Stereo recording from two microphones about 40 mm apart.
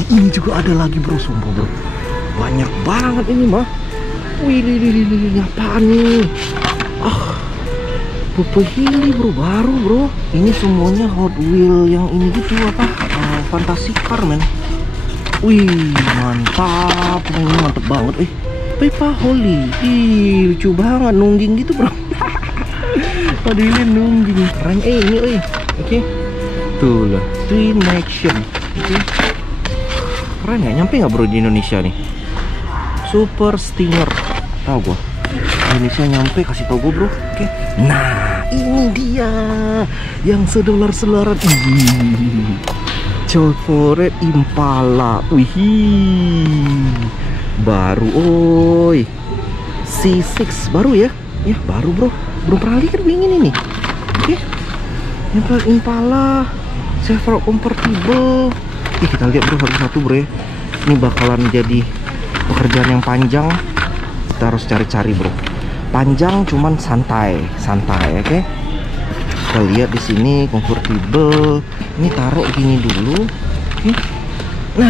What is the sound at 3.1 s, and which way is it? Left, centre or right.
Speech, centre.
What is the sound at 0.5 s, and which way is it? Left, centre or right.
Speech, centre.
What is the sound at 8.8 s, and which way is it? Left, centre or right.
Speech, right.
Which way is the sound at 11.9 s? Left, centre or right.
Centre.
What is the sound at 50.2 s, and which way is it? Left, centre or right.
Speech, centre.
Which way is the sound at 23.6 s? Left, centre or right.
Right.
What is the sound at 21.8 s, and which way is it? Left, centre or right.
Music, centre.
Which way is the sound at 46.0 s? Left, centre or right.
Centre.